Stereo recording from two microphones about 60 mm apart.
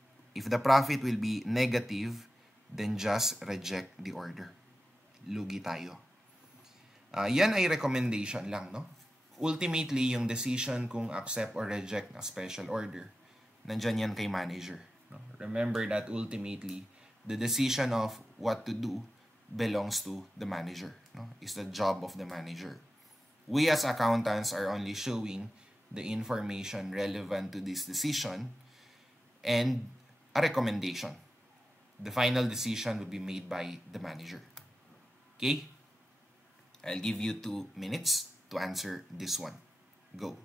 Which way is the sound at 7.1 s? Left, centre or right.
Centre.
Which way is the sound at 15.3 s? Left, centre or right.
Centre.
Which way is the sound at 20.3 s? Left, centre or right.
Centre.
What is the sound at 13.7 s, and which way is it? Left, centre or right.
Speech, centre.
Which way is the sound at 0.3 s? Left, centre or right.
Centre.